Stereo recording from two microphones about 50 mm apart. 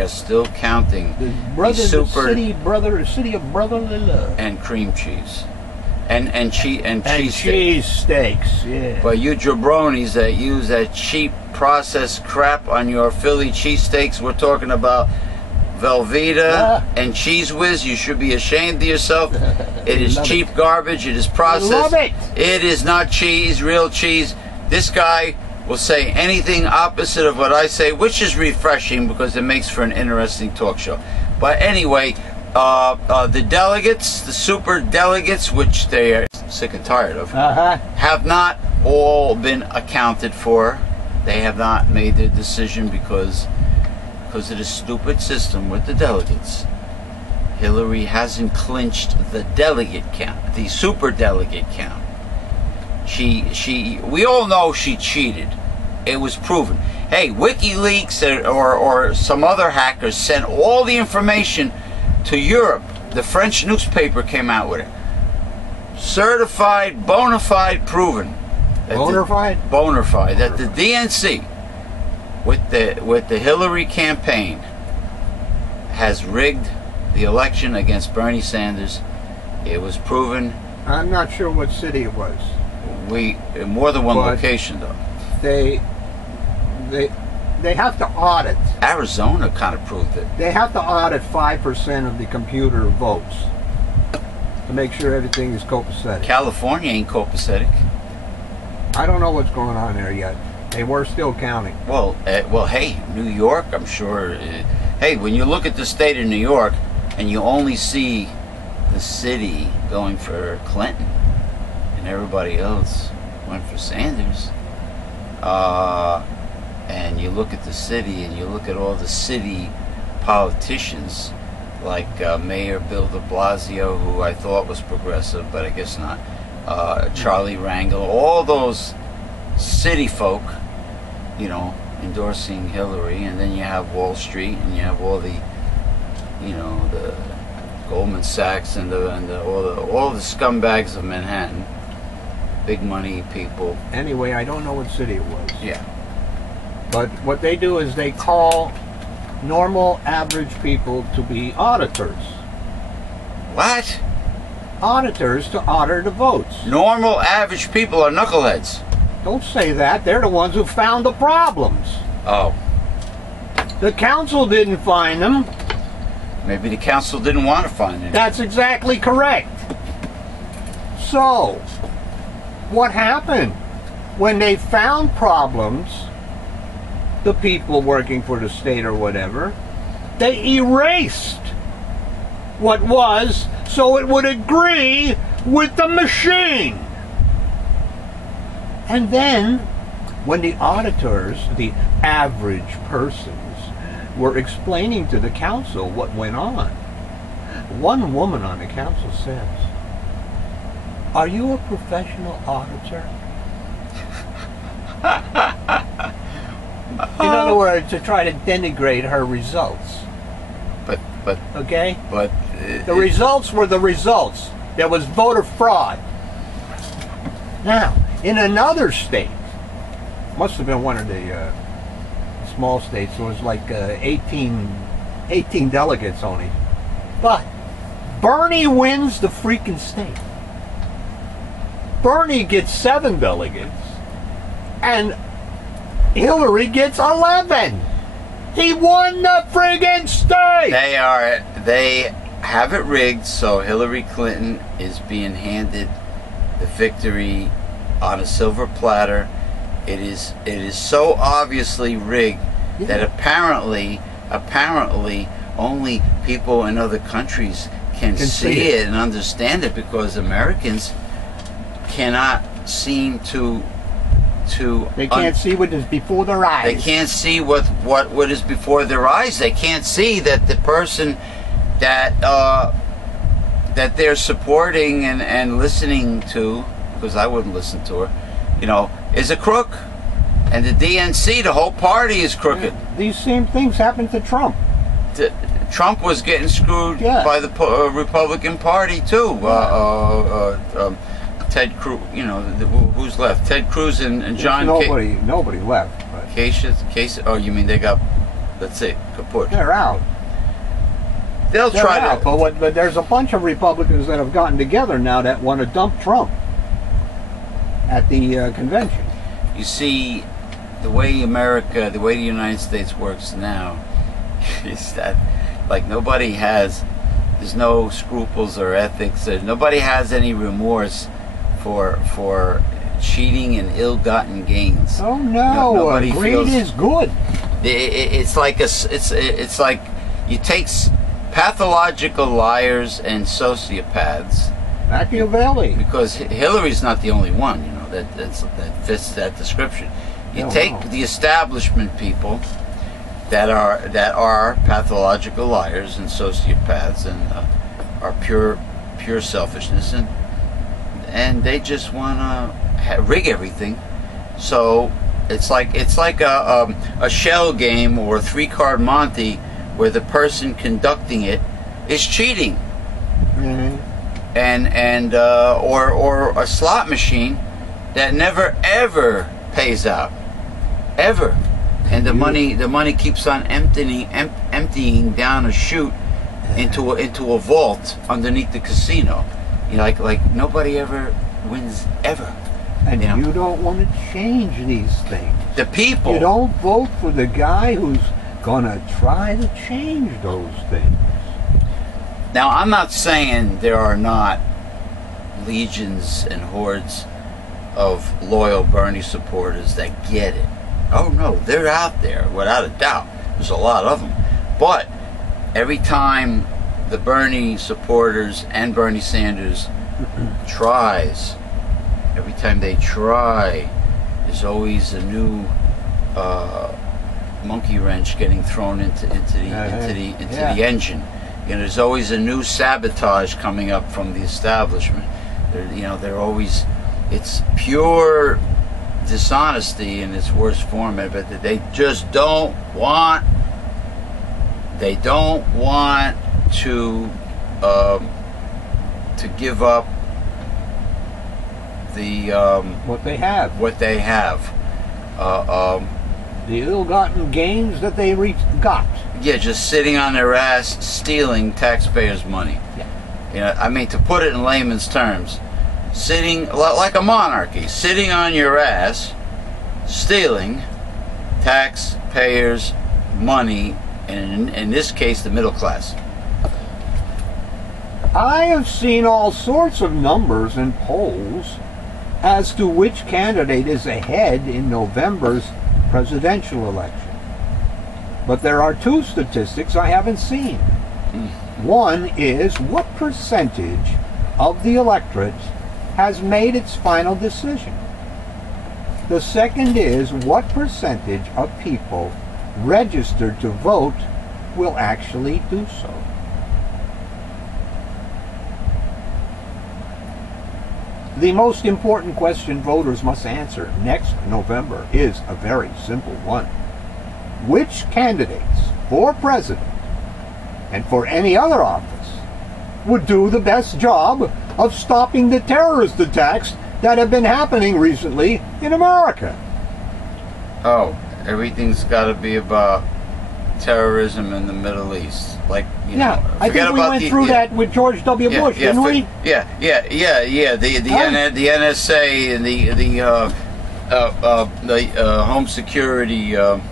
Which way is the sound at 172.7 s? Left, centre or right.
Left.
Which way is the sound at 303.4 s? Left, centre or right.
Left.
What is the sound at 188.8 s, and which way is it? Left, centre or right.
Speech, left.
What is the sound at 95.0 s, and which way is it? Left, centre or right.
Cutlery, left.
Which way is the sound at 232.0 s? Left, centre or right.
Left.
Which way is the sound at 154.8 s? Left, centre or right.
Left.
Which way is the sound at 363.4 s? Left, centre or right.
Left.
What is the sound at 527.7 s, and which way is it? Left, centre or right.
A woman's voice, left.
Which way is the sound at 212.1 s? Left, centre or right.
Centre.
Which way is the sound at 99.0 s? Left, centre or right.
Left.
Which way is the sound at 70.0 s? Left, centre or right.
Centre.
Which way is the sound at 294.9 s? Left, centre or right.
Left.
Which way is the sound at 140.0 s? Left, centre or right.
Centre.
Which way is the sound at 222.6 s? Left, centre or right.
Left.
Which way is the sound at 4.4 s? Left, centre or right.
Centre.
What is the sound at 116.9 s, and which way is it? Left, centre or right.
Speech, centre.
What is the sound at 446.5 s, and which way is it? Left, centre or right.
Speech, left.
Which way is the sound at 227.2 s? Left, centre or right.
Left.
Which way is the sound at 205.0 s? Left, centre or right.
Centre.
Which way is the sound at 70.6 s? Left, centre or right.
Centre.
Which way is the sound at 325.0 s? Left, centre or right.
Left.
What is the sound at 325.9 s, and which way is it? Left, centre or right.
Speech, centre.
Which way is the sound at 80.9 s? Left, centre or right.
Left.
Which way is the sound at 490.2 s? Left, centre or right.
Left.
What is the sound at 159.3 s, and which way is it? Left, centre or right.
Speech, left.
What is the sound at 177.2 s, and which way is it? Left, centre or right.
A man's voice, left.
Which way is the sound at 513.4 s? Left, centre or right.
Left.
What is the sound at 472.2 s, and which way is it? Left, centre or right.
Speech, left.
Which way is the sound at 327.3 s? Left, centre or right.
Centre.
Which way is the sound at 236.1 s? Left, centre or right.
Left.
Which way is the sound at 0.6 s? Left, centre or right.
Centre.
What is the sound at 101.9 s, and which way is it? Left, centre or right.
Speech, centre.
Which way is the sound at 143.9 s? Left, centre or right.
Left.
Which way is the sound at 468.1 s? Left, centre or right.
Left.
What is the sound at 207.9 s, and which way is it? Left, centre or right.
Speech, left.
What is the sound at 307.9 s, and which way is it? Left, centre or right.
Speech, left.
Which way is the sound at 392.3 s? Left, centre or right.
Centre.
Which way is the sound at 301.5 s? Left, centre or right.
Centre.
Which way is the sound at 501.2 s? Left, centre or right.
Left.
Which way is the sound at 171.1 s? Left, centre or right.
Left.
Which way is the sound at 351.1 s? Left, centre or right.
Centre.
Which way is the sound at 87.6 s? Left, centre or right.
Left.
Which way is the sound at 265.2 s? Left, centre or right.
Left.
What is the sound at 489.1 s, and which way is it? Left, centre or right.
Speech, left.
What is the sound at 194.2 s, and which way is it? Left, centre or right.
Speech, left.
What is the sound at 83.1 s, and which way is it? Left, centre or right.
Speech, centre.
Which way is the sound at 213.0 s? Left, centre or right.
Left.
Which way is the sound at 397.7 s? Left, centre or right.
Centre.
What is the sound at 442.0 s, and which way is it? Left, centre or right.
Speech, centre.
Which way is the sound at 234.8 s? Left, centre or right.
Left.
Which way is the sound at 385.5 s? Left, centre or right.
Centre.